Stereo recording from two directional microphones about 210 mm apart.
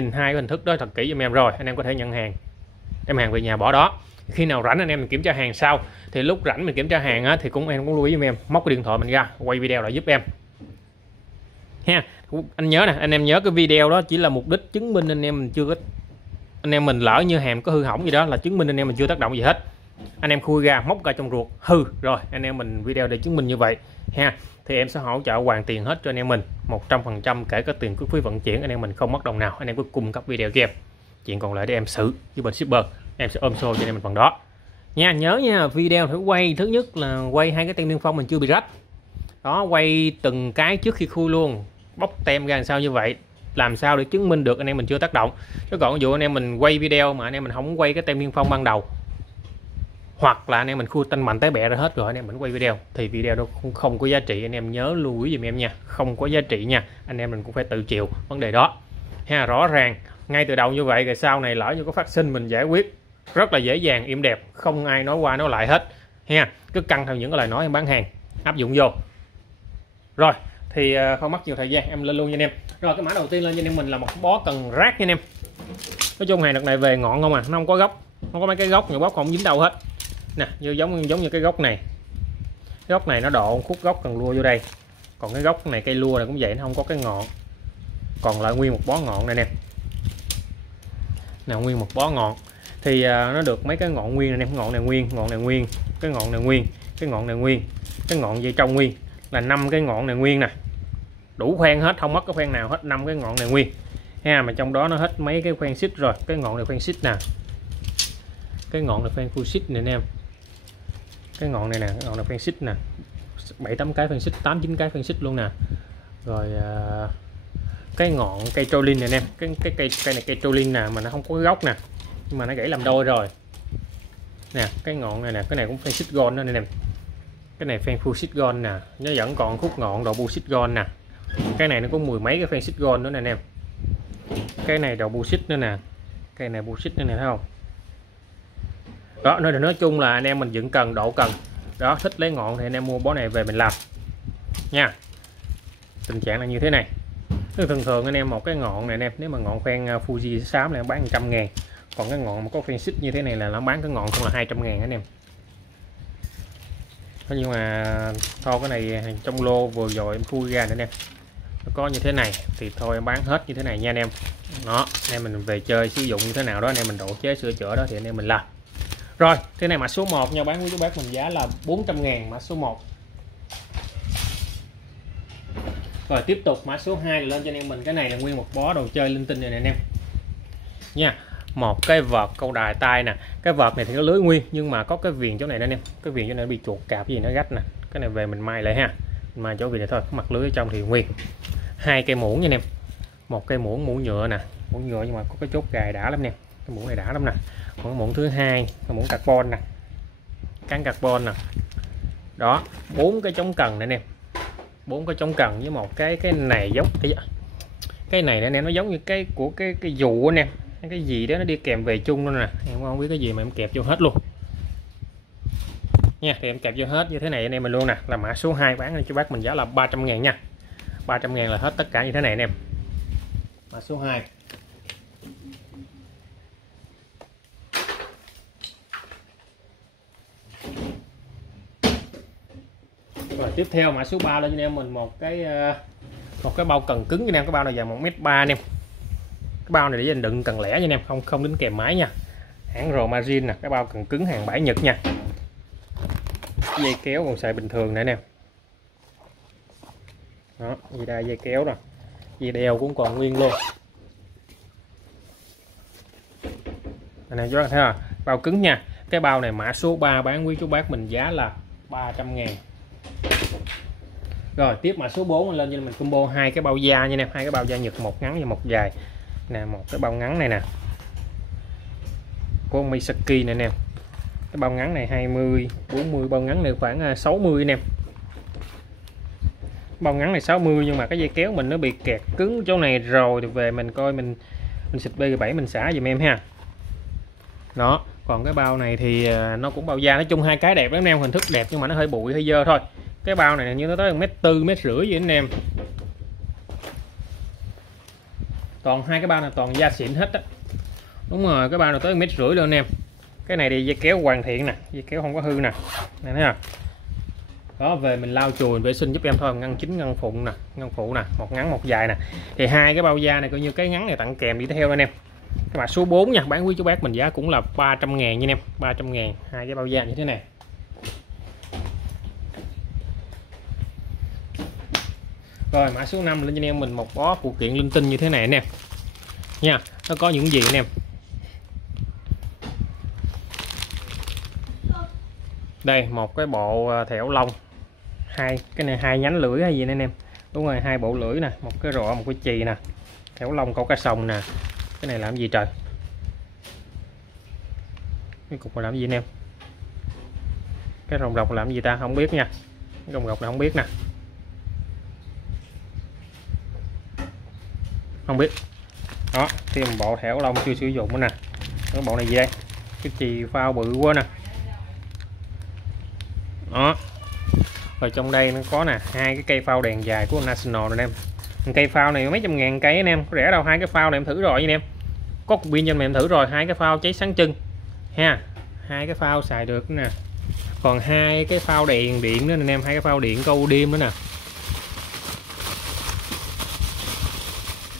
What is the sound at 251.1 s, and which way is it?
Speech, 10° right (ahead or behind).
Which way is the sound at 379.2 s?
30° left (ahead or behind).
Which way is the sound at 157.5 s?
Centre (ahead or behind).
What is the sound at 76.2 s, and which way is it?
Speech, 20° right (ahead or behind).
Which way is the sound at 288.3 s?
50° left (ahead or behind).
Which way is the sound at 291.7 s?
10° left (ahead or behind).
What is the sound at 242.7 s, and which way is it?
Speech, 5° left (ahead or behind).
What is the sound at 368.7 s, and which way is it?
Speech, 5° left (ahead or behind).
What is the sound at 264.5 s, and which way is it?
Speech, 50° left (ahead or behind).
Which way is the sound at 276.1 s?
15° right (ahead or behind).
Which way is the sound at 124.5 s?
15° right (ahead or behind).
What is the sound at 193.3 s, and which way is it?
Speech, 15° left (ahead or behind).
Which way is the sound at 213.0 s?
25° left (ahead or behind).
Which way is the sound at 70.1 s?
10° left (ahead or behind).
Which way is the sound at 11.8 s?
10° right (ahead or behind).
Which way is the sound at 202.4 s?
10° right (ahead or behind).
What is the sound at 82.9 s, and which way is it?
Speech, 20° right (ahead or behind).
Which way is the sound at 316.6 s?
25° left (ahead or behind).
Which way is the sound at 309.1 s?
15° left (ahead or behind).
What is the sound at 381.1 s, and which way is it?
Speech, 25° left (ahead or behind).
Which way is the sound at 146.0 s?
10° right (ahead or behind).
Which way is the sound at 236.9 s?
20° left (ahead or behind).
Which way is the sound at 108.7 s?
20° right (ahead or behind).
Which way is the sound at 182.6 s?
Centre (ahead or behind).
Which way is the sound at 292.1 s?
Centre (ahead or behind).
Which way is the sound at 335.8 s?
30° left (ahead or behind).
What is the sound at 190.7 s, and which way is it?
Speech, 15° left (ahead or behind).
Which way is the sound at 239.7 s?
15° left (ahead or behind).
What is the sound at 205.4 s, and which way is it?
Speech, 15° right (ahead or behind).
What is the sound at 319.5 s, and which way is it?
Speech, 15° left (ahead or behind).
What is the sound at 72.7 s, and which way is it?
Speech, 50° left (ahead or behind).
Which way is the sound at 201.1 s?
10° right (ahead or behind).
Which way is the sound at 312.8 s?
20° left (ahead or behind).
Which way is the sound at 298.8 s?
50° left (ahead or behind).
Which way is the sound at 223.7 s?
40° left (ahead or behind).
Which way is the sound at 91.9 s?
5° right (ahead or behind).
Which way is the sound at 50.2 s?
Centre (ahead or behind).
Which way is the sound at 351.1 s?
Centre (ahead or behind).